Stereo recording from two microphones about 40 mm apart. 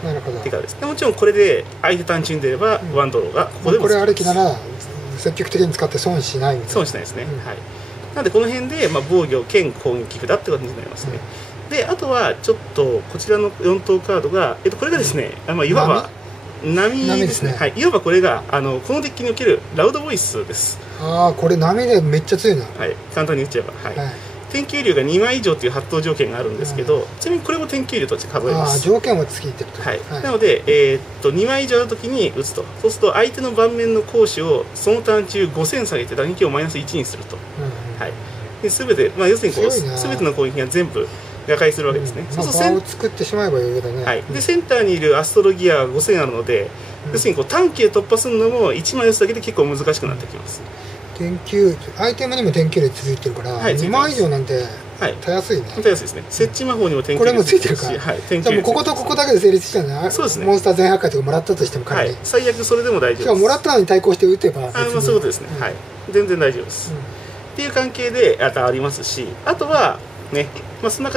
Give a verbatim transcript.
なるほど。ってかですね、もちろんこれで相手単純であればワンドローがここでも、これありきなら積極的に使って損しないみたいな。損しないですね。はい。なのでこの辺でまあ防御兼攻撃札ってことになりますね。であとはちょっとこちらのよん等カードが、えっとこれがですね、あまあいわば波ですね。はい。いわばこれがあのこのデッキにおけるラウドボイスです。ああ、これ波でめっちゃ強いな。はい。簡単に言っちゃえば。はい。はい、天球竜がにまい以上という発動条件があるんですけど、ちなみにこれも天球竜として数えます。ああ、条件はついてると。はい。はい、なので、えー、っとにまい以上の時に打つと、そうすると相手の盤面の攻守をそのターン中ごせん下げて打撃をマイナスいちにすると。うん、はい。で全て、まあ要するにこう全ての攻撃が全部瓦解するわけですね。うん、そうすると場を作ってしまえばいいわけだね。はい。でセンターにいるアストロギアがごせんあるので、うん、要するにこう短期で突破するのもいちまい打つだけで結構難しくなってきます。天球アイテムにも天球竜ついてるから、はい、にまい以上なんて。はい、たやすいね。たやすいですね。設置魔法にも天球これもついてるから。はい、天球。じゃもうこことここだけで成立しちゃうんだね。そうですね。モンスター全破壊とかもらったとしても仮に。はい。最悪それでも大丈夫です。しかももらったのに対抗して打てば。あ、まあそういうことですね。はい。全然大丈夫です。っていう関係でありますし、あとはね、まあそんな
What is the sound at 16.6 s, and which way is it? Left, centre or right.
Speech, left.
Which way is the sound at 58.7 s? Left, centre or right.
Centre.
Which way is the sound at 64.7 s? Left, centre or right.
Centre.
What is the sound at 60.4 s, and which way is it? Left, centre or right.
Speech, centre.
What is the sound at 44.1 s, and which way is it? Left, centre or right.
Speech, left.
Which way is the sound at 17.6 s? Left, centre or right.
Left.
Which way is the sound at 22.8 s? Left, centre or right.
Left.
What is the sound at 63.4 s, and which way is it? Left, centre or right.
Speech, centre.